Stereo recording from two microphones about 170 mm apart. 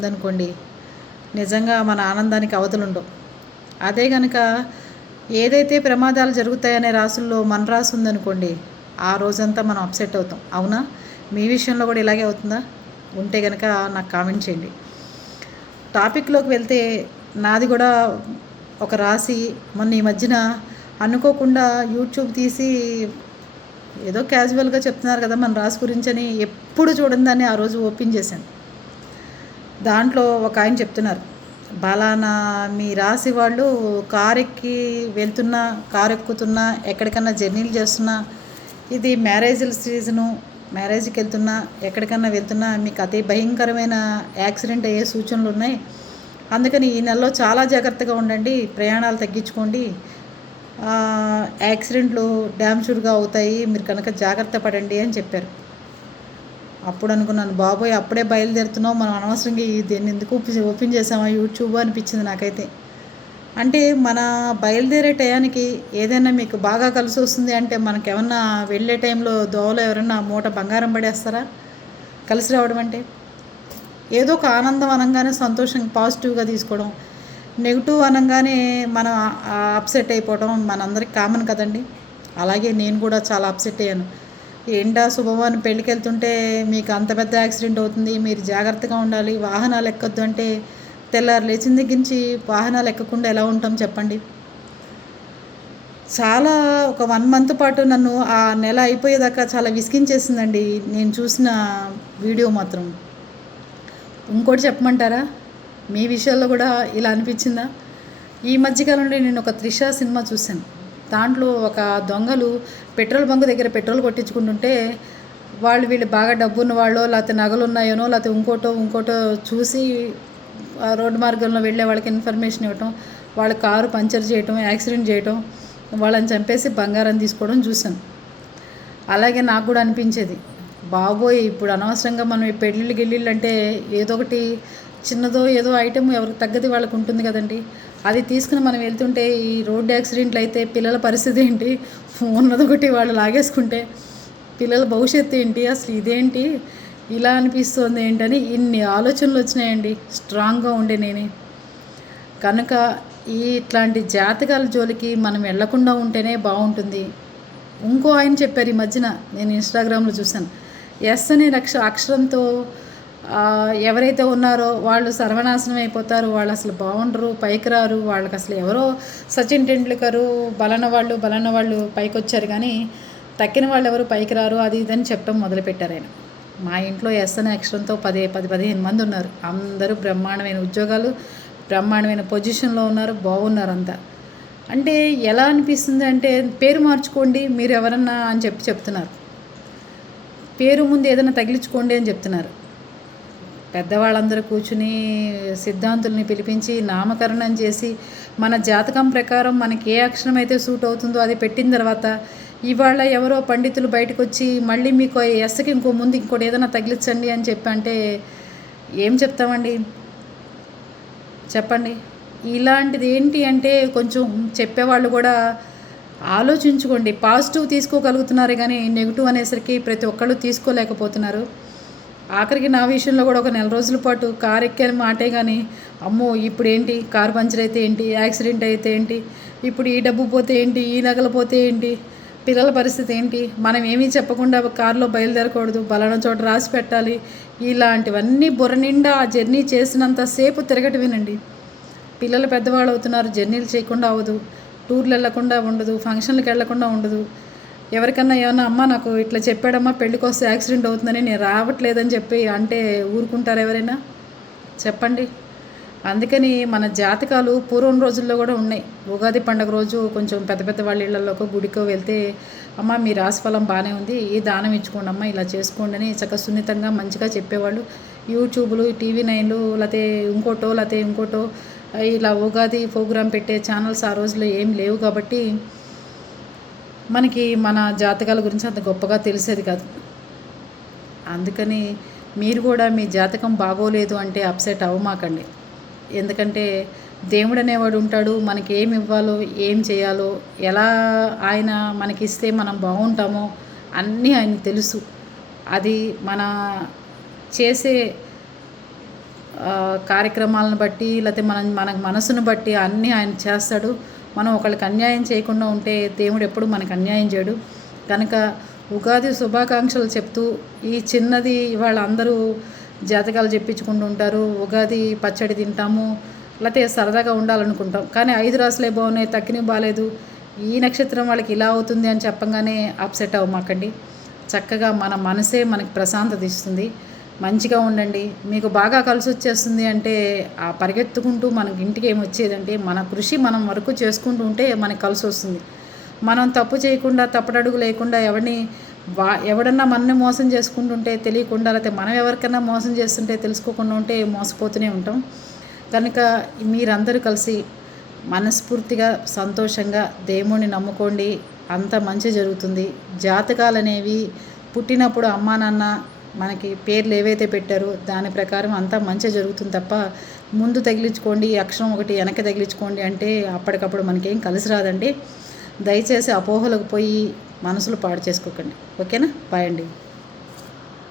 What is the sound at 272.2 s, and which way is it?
A woman's voice, 15° right (ahead or behind).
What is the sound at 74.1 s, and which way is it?
A woman's voice, 20° right (ahead or behind).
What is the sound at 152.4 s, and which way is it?
A woman's voice, 15° right (ahead or behind).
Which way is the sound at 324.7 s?
15° right (ahead or behind).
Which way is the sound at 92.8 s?
15° right (ahead or behind).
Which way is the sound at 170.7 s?
20° right (ahead or behind).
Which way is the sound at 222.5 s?
15° right (ahead or behind).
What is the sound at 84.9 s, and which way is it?
A woman's voice, 20° right (ahead or behind).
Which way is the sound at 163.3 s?
15° right (ahead or behind).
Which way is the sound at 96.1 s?
15° right (ahead or behind).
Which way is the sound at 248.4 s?
15° right (ahead or behind).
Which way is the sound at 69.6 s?
20° right (ahead or behind).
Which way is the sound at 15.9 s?
20° right (ahead or behind).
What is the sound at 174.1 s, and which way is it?
A woman's voice, 50° left (ahead or behind).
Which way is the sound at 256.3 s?
15° right (ahead or behind).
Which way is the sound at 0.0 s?
15° right (ahead or behind).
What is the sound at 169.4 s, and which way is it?
A woman's voice, 55° left (ahead or behind).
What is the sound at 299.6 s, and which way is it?
Speech, 15° right (ahead or behind).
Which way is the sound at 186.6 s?
15° right (ahead or behind).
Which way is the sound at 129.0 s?
15° right (ahead or behind).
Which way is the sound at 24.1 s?
20° right (ahead or behind).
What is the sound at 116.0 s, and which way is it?
A man's voice, 15° right (ahead or behind).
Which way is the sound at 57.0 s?
20° right (ahead or behind).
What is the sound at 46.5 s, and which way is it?
Speech, 20° right (ahead or behind).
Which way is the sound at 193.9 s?
15° right (ahead or behind).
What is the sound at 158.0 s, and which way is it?
A woman's voice, 20° right (ahead or behind).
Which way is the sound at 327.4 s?
15° right (ahead or behind).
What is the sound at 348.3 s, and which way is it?
A woman's voice, 20° right (ahead or behind).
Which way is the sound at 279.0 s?
15° right (ahead or behind).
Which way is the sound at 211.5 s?
15° right (ahead or behind).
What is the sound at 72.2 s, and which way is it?
Speech, 15° right (ahead or behind).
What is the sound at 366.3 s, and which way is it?
A woman's voice, 20° right (ahead or behind).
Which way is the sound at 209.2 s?
15° right (ahead or behind).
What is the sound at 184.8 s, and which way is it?
Speech, 55° left (ahead or behind).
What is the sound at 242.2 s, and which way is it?
A woman's voice, 15° right (ahead or behind).